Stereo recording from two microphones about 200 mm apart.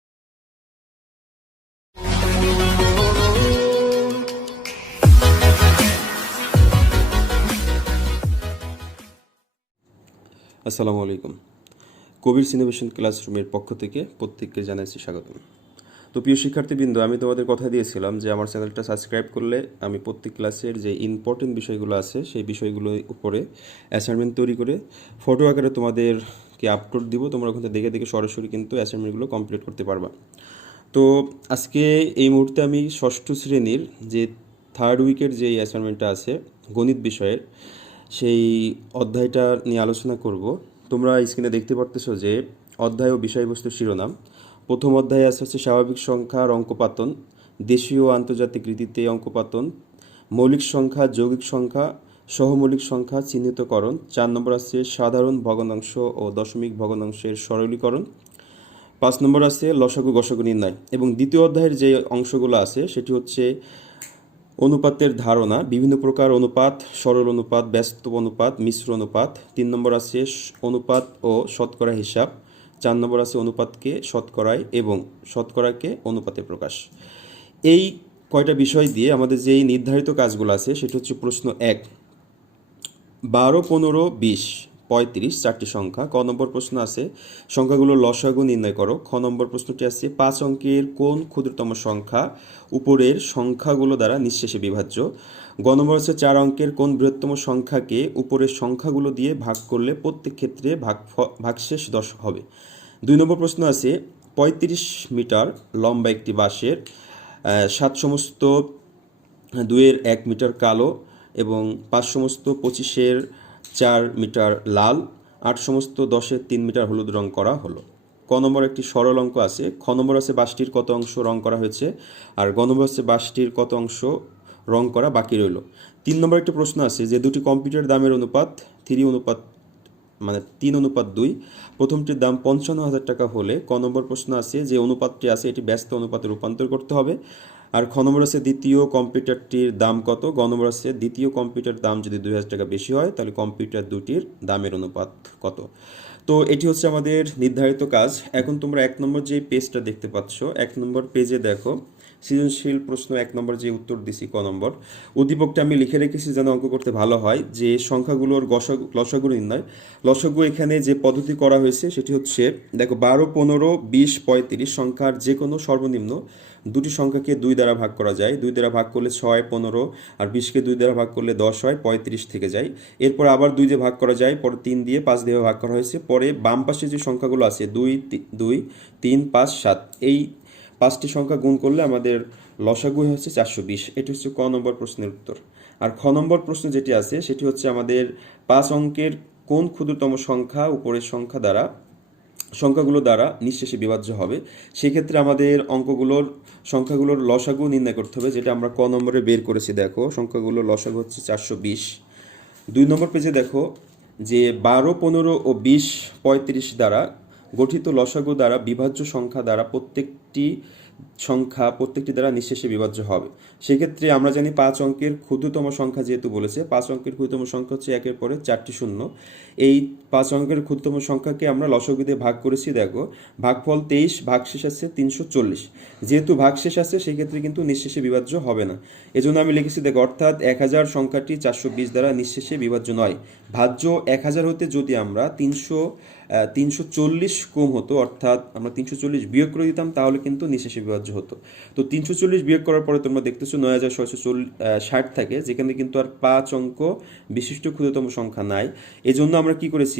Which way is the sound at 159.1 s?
35° right (ahead or behind).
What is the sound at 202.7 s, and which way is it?
Speech, 35° right (ahead or behind).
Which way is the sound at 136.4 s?
35° right (ahead or behind).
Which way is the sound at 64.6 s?
25° right (ahead or behind).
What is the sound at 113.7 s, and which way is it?
Speech, 35° right (ahead or behind).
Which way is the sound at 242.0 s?
30° right (ahead or behind).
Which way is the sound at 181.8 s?
30° right (ahead or behind).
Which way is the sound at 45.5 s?
35° right (ahead or behind).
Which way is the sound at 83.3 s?
35° right (ahead or behind).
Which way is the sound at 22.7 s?
30° right (ahead or behind).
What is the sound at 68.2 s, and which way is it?
A man's voice, 35° right (ahead or behind).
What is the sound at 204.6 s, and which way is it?
Speech, 30° right (ahead or behind).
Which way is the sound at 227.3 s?
35° right (ahead or behind).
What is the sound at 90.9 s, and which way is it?
Speech, 35° right (ahead or behind).